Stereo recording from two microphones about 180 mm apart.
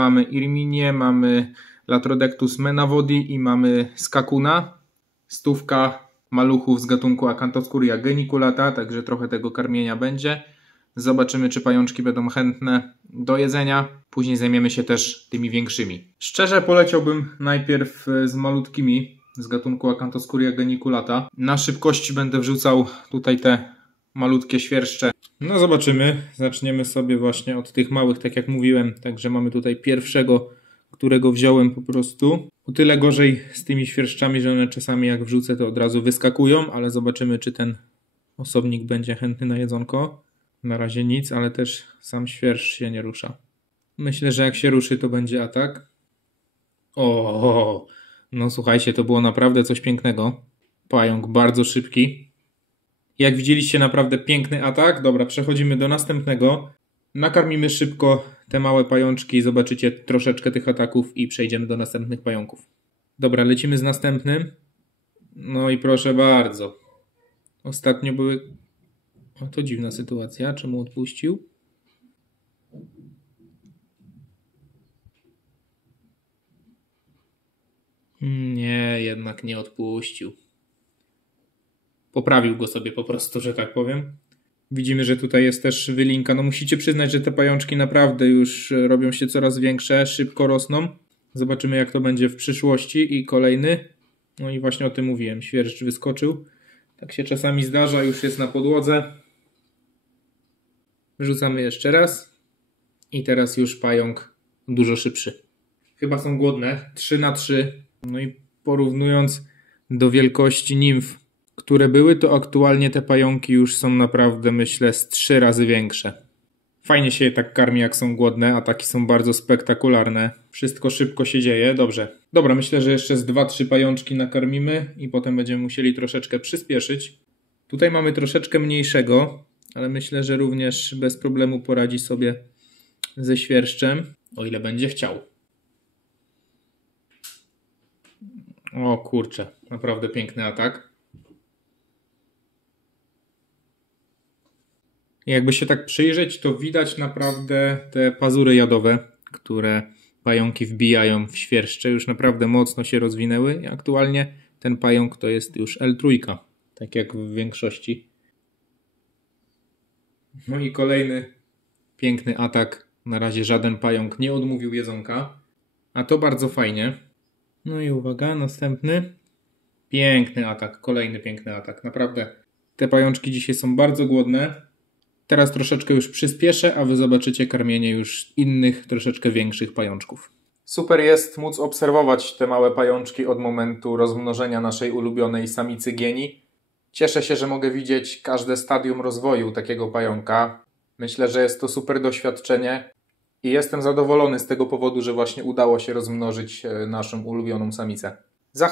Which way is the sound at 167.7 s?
50° left (ahead or behind).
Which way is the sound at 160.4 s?
60° left (ahead or behind).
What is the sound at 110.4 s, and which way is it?
Speech, 60° left (ahead or behind).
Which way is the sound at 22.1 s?
Centre (ahead or behind).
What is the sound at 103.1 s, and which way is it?
Speech, 55° left (ahead or behind).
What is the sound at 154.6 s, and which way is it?
Speech, 55° left (ahead or behind).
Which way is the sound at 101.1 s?
55° left (ahead or behind).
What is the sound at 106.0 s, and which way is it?
Speech, 65° left (ahead or behind).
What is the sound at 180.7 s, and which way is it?
Speech, centre (ahead or behind).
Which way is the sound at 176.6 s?
50° left (ahead or behind).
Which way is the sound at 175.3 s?
50° left (ahead or behind).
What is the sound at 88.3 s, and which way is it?
Speech, 55° left (ahead or behind).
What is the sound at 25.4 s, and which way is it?
Speech, 45° left (ahead or behind).